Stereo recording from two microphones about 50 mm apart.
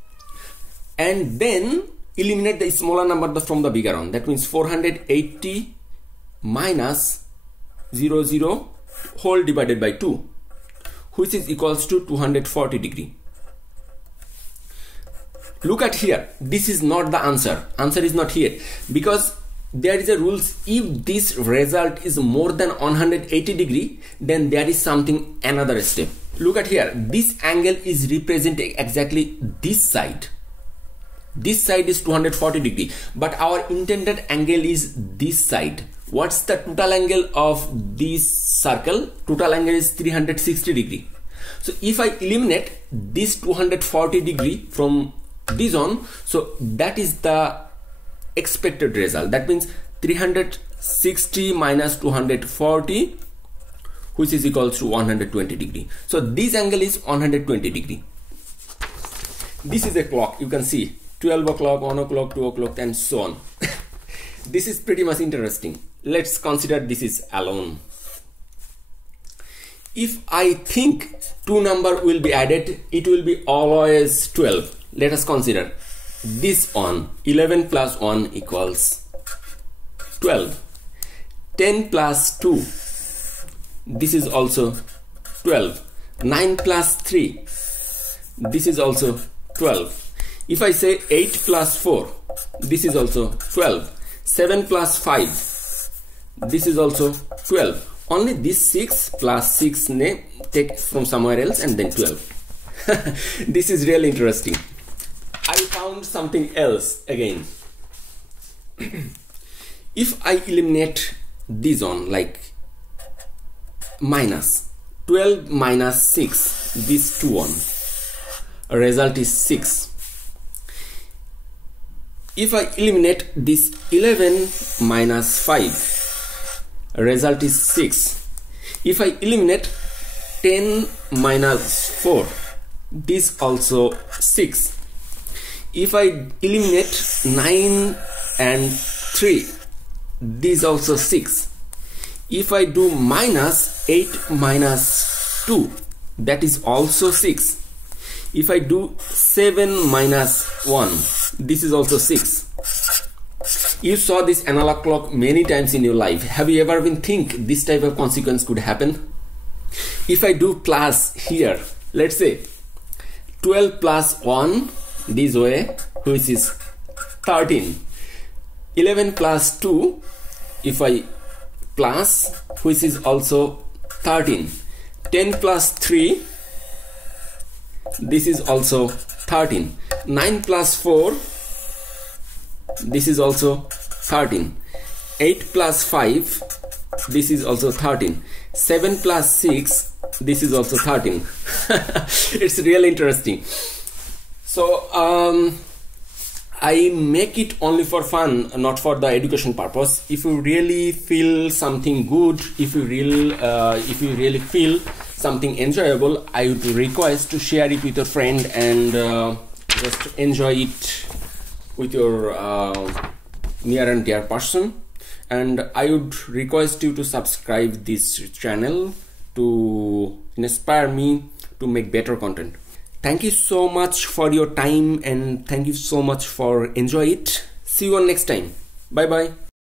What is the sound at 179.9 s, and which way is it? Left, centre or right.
Speech, centre.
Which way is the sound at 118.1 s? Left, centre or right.
Centre.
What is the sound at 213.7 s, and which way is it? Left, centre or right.
Speech, centre.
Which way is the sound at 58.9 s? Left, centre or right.
Centre.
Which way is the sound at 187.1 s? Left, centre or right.
Centre.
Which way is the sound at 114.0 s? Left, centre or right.
Centre.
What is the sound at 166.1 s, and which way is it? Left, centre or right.
Speech, centre.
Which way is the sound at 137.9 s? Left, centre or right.
Left.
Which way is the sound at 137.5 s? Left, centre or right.
Left.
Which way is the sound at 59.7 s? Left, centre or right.
Centre.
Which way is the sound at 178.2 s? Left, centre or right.
Centre.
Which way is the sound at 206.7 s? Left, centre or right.
Centre.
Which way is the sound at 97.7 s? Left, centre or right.
Left.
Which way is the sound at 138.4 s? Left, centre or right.
Left.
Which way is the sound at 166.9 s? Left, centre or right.
Centre.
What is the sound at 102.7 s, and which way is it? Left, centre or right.
Speech, centre.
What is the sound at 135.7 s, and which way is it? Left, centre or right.
Speech, centre.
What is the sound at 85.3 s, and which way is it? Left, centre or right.
Music, left.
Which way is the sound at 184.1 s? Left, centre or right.
Centre.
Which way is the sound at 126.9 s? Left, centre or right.
Centre.